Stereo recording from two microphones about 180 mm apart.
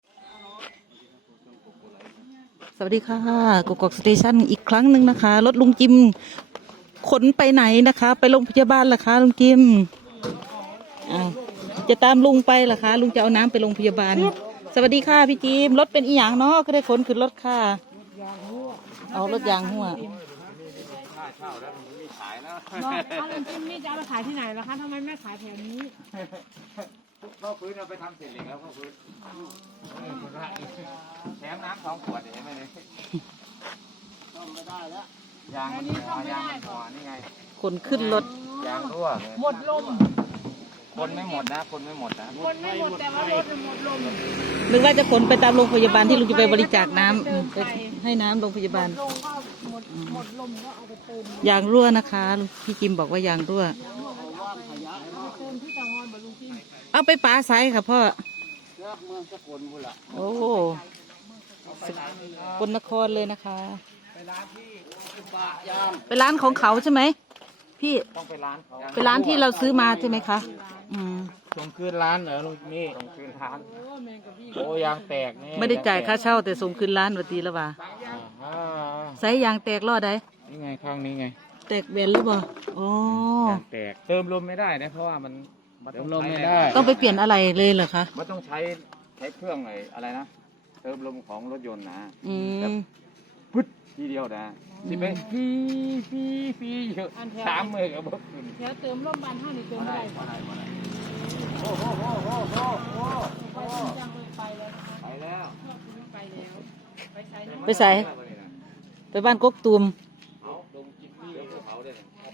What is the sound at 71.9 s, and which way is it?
Speech, 45° left (ahead or behind).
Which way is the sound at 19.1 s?
25° right (ahead or behind).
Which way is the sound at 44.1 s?
60° left (ahead or behind).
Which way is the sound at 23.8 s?
40° right (ahead or behind).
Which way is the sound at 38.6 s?
10° left (ahead or behind).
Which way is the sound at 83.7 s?
50° left (ahead or behind).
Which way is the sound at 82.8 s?
45° right (ahead or behind).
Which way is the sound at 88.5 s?
Centre (ahead or behind).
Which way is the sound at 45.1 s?
35° right (ahead or behind).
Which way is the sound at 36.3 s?
Centre (ahead or behind).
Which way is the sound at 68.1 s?
40° left (ahead or behind).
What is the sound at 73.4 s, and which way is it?
A woman's voice, 15° left (ahead or behind).